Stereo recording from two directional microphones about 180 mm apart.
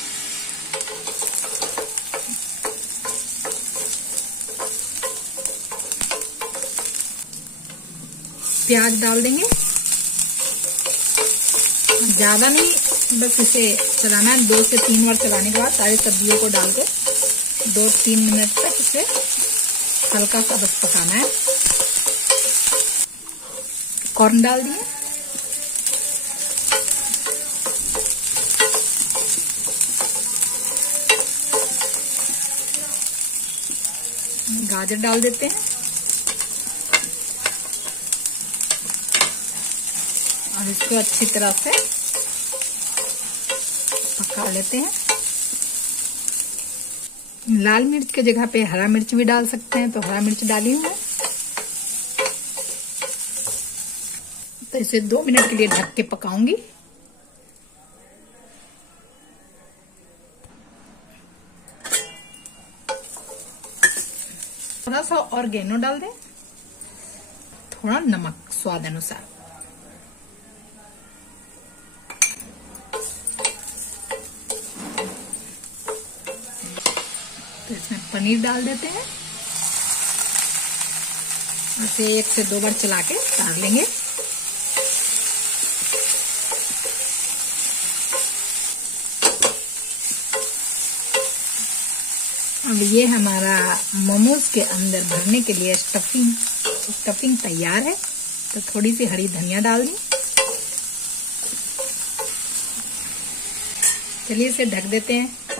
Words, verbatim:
प्याज डाल देंगे, ज्यादा नहीं, बस इसे चलाना है। दो से तीन बार चलाने के बाद सारी सब्जियों को डाल के दो तीन मिनट तक इसे हल्का सा बस पकाना है। कॉर्न डाल दिए, गाजर डाल देते हैं और इसको अच्छी तरह से पका लेते हैं। लाल मिर्च के जगह पे हरा मिर्च भी डाल सकते हैं, तो हरा मिर्च डाली हूं मैं। तो इसे दो मिनट के लिए ढक के पकाऊंगी। थोड़ा सा ऑर्गेनो डाल दें, थोड़ा नमक स्वाद अनुसार। तो इसमें पनीर डाल देते हैं, इसे एक से दो बार चला के उतार लेंगे। अब ये हमारा मोमोज के अंदर भरने के लिए स्टफिंग स्टफिंग तैयार है। तो थोड़ी सी हरी धनिया डाल दी। चलिए इसे ढक देते हैं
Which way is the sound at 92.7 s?
65° left (ahead or behind).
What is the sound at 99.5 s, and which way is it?
Speech, 65° left (ahead or behind).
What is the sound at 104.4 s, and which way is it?
Speech, 60° left (ahead or behind).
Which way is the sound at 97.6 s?
65° left (ahead or behind).